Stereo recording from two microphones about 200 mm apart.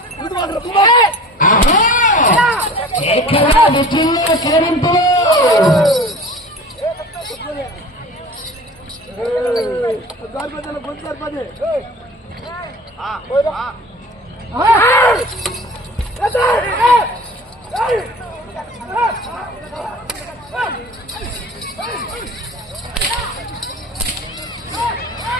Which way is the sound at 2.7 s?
30° left (ahead or behind).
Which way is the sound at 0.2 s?
20° left (ahead or behind).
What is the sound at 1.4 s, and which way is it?
Vehicle, 40° left (ahead or behind).